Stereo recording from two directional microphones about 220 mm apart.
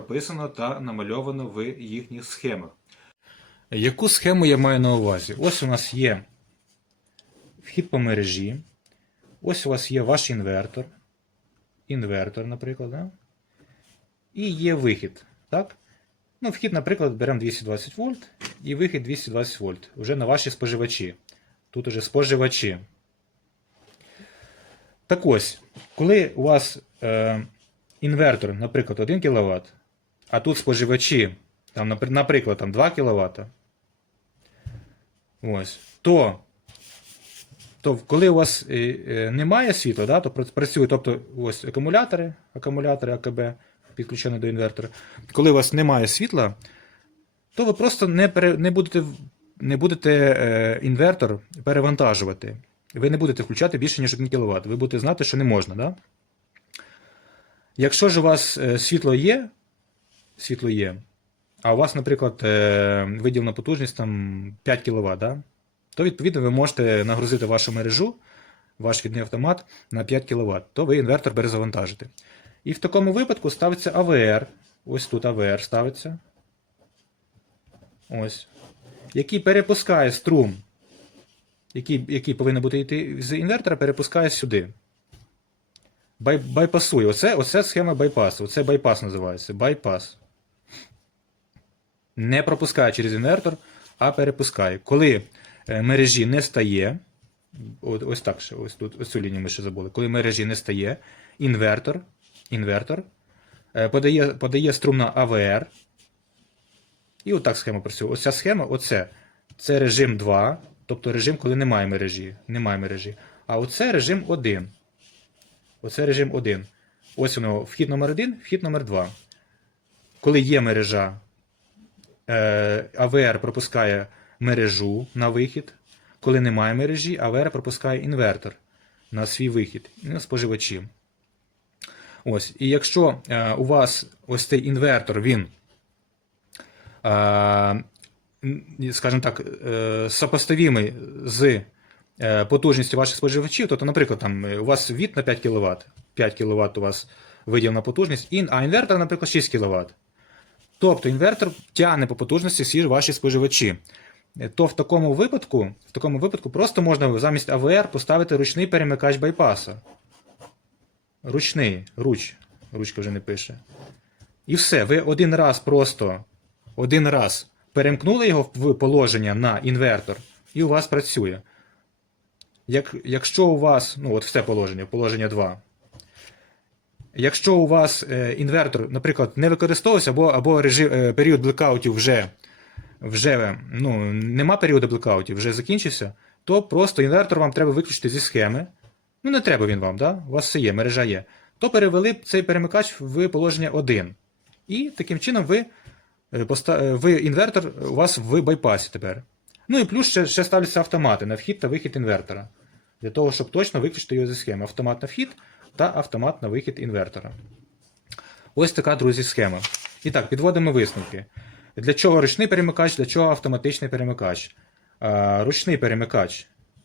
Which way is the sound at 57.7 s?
50° left (ahead or behind).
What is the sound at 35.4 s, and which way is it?
Speech, 50° left (ahead or behind).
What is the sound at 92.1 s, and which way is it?
Speech, 50° left (ahead or behind).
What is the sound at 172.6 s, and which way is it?
Speech, 50° left (ahead or behind).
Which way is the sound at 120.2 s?
50° left (ahead or behind).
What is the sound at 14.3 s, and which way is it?
Speech, 50° left (ahead or behind).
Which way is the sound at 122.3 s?
50° left (ahead or behind).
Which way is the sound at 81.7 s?
50° left (ahead or behind).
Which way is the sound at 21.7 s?
50° left (ahead or behind).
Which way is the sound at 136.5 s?
50° left (ahead or behind).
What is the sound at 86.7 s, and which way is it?
Speech, 50° left (ahead or behind).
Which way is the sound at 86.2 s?
50° left (ahead or behind).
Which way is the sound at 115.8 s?
50° left (ahead or behind).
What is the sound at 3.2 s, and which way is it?
Speech, 40° left (ahead or behind).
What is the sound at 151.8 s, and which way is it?
Speech, 50° left (ahead or behind).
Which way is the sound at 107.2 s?
50° left (ahead or behind).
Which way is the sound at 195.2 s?
55° left (ahead or behind).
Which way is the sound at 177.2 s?
50° left (ahead or behind).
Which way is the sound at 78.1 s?
50° left (ahead or behind).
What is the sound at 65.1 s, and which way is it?
A man's voice, 50° left (ahead or behind).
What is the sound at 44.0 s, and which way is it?
Speech, 50° left (ahead or behind).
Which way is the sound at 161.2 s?
50° left (ahead or behind).